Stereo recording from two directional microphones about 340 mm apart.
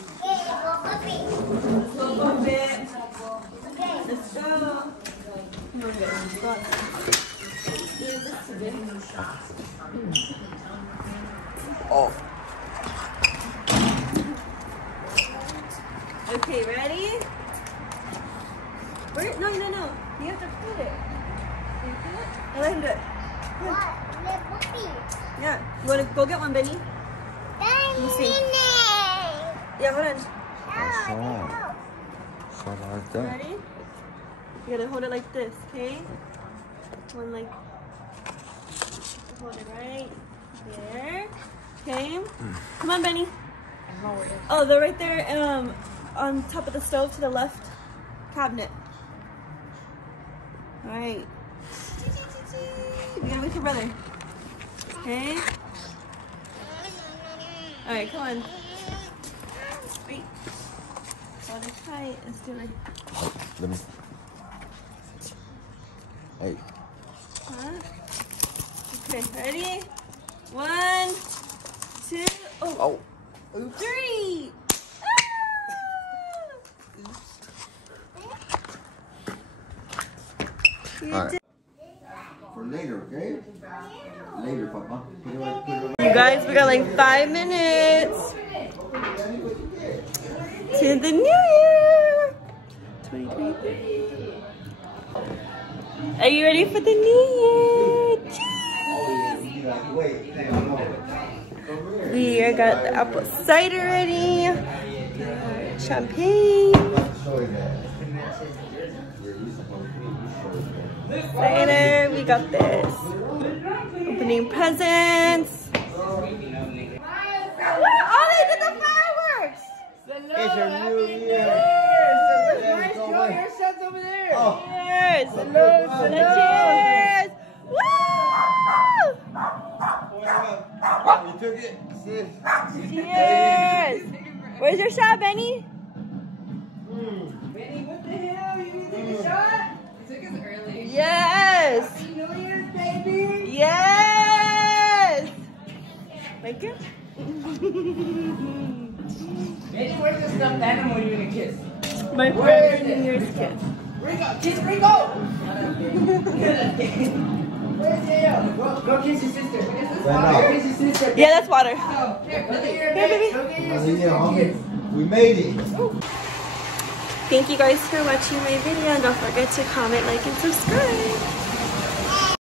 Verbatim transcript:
Let's go. Come on, guys. Oh. Okay, ready? Where? No, no, no. You have to put it. Can you do it? I'll let him do it. What? Yeah. You want to go get one, Benny? Let me see. Yeah, hold on. So like that. Ready? You gotta hold it like this, okay? One like, hold it right there. Okay. Come on, Benny. Oh, they're right there. Um, on top of the stove to the left cabinet. All right. You gotta wait for brother. Okay. All right, come on. Wait. Hold it tight. Let's do it. Let me. Hey. Huh? Okay, ready? One, two, oh, oh. three. Ah! All right. For later, okay? Later, Papa. Put it right, put it right. You guys, we got like five minutes to the new year. twenty twenty-three. Are you ready for the new year? We got the apple cider ready. Champagne. Cider. We got this. Opening presents. Oh, they did the fireworks! It's a new year. Nice show your sets over there. Oh. Cheers! Salute, salute. Cheers! Woo! You took it. Cheers! Where's your shot, Benny? Mm. Benny, what the hell? You need to take a shot? You took us early. Yes! Happy New Year's, baby! Yes! Thank you. Benny, where's the stuffed animal you're gonna kiss? My first New Year's kiss. Ringo, kiss Ringo! Where's Dale? Go, go kiss your sister. What is this? Water. Kiss your sister. Yeah, that's water. Oh, here, look at your baby. Look at your sister. We made it. Ooh. Thank you guys for watching my video, and don't forget to comment, like, and subscribe.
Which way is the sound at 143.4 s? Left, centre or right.
Centre.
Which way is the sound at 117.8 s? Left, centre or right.
Centre.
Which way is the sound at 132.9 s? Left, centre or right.
Centre.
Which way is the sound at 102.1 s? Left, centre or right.
Centre.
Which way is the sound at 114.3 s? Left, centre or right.
Centre.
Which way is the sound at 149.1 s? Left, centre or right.
Centre.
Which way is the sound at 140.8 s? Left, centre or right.
Centre.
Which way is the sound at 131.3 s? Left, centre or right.
Right.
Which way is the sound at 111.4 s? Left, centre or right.
Centre.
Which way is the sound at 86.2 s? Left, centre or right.
Centre.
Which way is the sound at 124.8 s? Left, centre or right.
Centre.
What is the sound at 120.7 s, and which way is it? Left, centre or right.
Speech, centre.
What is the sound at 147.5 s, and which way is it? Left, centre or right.
A woman's voice, centre.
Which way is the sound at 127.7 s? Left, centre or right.
Centre.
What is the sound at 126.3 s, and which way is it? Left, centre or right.
Speech, centre.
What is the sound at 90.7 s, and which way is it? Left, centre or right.
Speech, centre.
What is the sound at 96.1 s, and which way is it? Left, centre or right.
A woman's voice, centre.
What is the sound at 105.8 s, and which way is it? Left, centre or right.
A woman's voice, centre.